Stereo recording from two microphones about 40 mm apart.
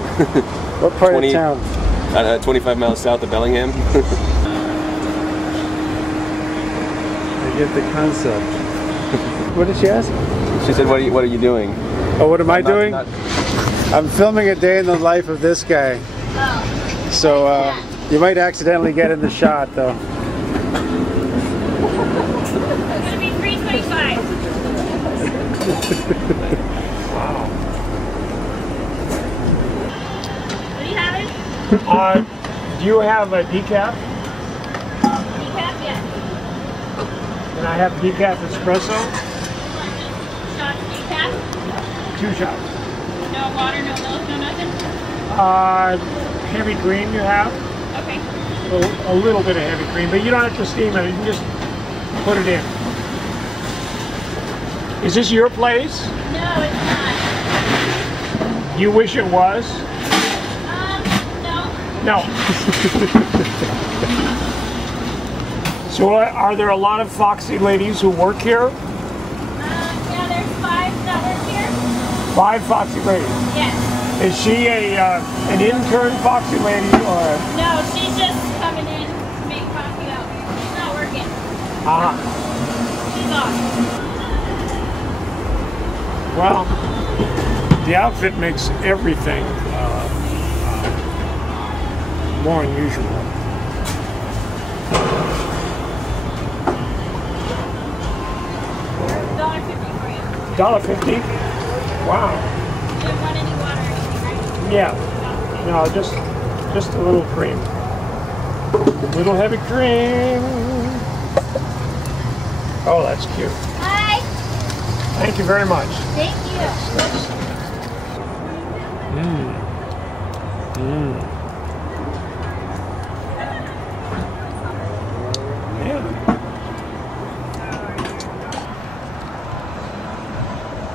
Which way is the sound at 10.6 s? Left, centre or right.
Centre.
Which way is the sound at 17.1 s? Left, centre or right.
Centre.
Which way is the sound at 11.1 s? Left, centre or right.
Left.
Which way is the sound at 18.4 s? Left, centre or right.
Right.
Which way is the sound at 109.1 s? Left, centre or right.
Centre.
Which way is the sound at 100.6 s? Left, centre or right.
Centre.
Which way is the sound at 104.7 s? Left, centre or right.
Centre.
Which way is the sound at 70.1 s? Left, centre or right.
Centre.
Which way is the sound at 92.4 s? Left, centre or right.
Centre.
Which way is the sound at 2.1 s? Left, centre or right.
Centre.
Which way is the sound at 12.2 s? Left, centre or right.
Right.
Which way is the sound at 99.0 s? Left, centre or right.
Centre.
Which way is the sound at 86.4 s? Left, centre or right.
Centre.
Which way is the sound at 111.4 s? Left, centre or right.
Centre.